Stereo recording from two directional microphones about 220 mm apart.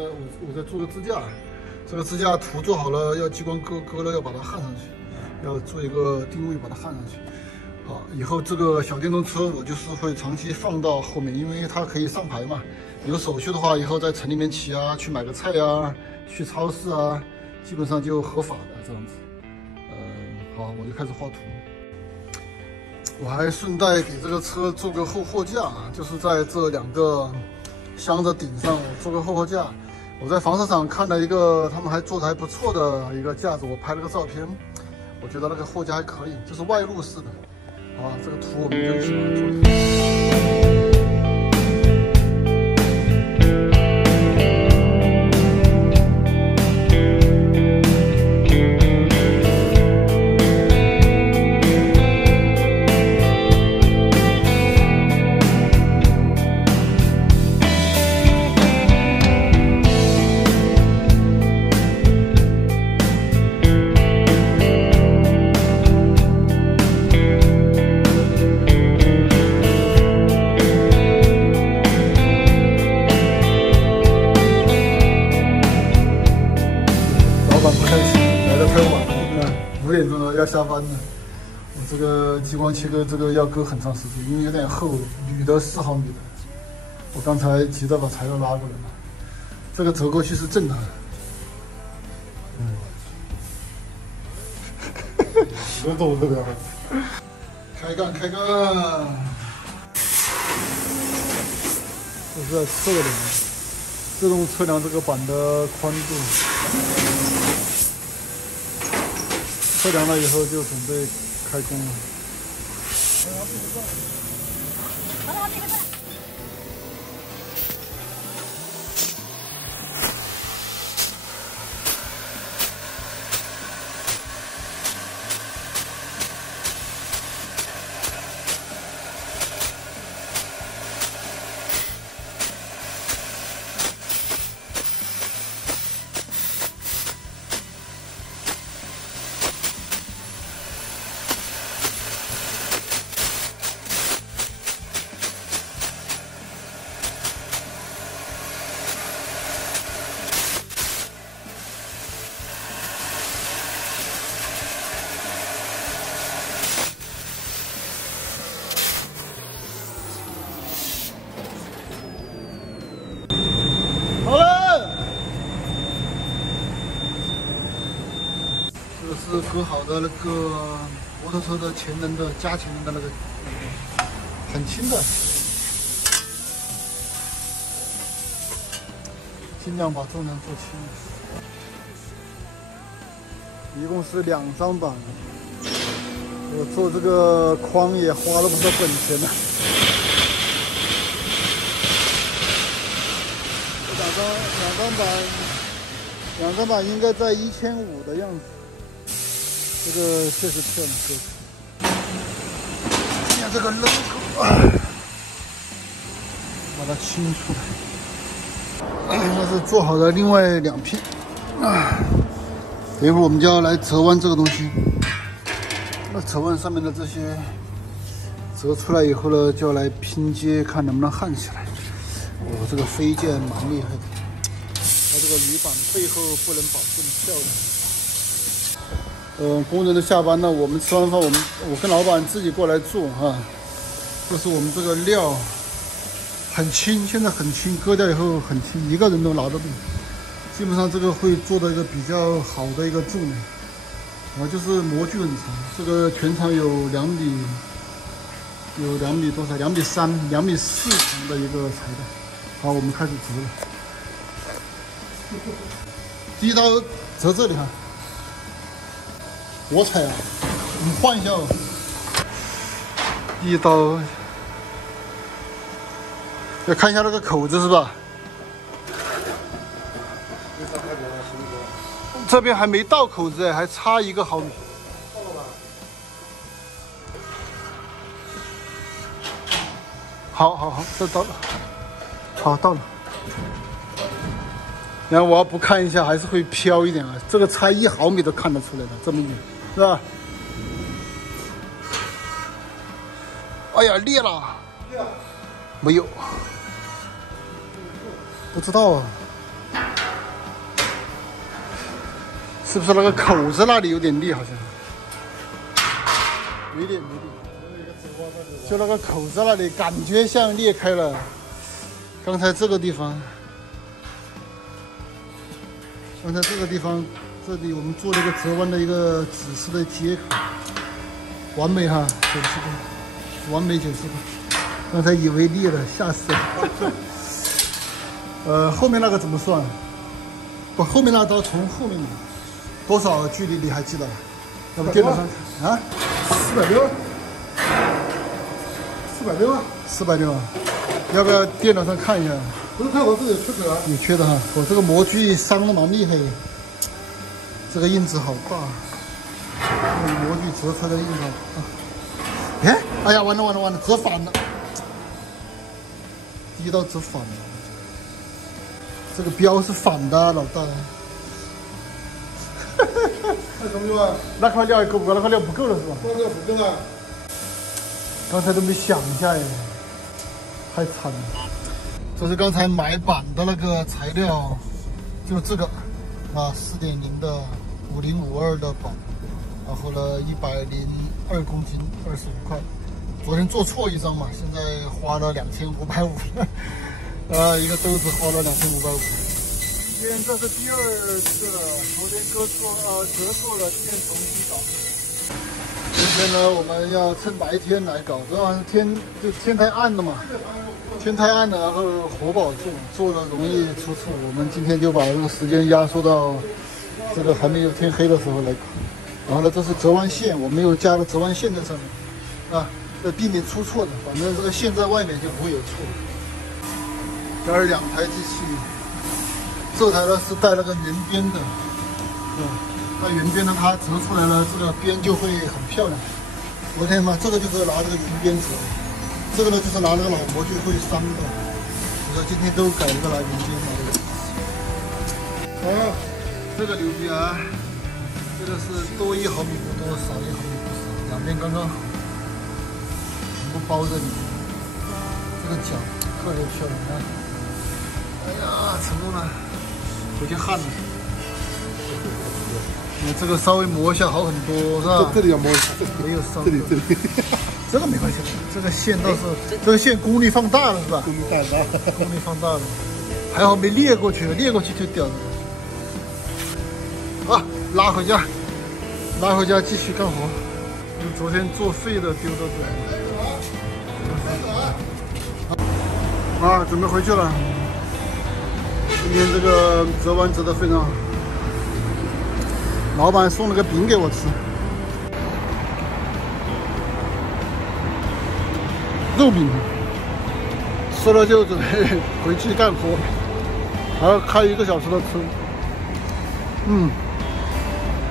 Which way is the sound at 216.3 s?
10° right (ahead or behind).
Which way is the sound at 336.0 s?
Centre (ahead or behind).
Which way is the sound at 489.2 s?
Centre (ahead or behind).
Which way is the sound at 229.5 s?
Centre (ahead or behind).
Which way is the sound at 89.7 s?
15° right (ahead or behind).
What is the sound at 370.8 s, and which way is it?
A man's voice, 10° left (ahead or behind).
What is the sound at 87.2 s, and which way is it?
Speech, 5° right (ahead or behind).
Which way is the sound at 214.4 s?
Centre (ahead or behind).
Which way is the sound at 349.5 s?
Centre (ahead or behind).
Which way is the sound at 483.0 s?
10° right (ahead or behind).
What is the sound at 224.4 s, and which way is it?
Spray, centre (ahead or behind).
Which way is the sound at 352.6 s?
15° right (ahead or behind).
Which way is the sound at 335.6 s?
15° right (ahead or behind).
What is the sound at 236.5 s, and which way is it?
Speech, centre (ahead or behind).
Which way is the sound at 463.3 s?
5° right (ahead or behind).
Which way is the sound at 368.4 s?
10° left (ahead or behind).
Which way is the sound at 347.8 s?
15° right (ahead or behind).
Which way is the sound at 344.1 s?
15° right (ahead or behind).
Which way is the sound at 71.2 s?
Centre (ahead or behind).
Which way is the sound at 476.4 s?
5° right (ahead or behind).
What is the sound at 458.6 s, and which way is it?
A man's voice, 15° right (ahead or behind).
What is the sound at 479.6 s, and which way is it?
Speech, 5° right (ahead or behind).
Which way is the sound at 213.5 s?
20° right (ahead or behind).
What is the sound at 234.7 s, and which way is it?
Speech, centre (ahead or behind).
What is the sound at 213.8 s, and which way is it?
Speech, 20° right (ahead or behind).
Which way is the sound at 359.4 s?
10° right (ahead or behind).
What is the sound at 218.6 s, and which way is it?
Speech, 15° right (ahead or behind).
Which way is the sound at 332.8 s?
15° right (ahead or behind).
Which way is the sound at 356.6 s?
15° right (ahead or behind).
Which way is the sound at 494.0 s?
Centre (ahead or behind).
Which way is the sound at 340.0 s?
15° right (ahead or behind).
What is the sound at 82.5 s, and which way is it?
Speech, 5° right (ahead or behind).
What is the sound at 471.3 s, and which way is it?
A man's voice, 5° right (ahead or behind).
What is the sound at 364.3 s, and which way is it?
A man's voice, 10° left (ahead or behind).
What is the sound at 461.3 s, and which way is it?
Speech, 45° right (ahead or behind).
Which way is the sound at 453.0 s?
5° right (ahead or behind).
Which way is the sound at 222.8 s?
Centre (ahead or behind).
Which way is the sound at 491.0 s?
Centre (ahead or behind).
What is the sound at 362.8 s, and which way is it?
Laughter, centre (ahead or behind).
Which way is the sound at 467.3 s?
5° right (ahead or behind).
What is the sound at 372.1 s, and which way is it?
A man's voice, 10° right (ahead or behind).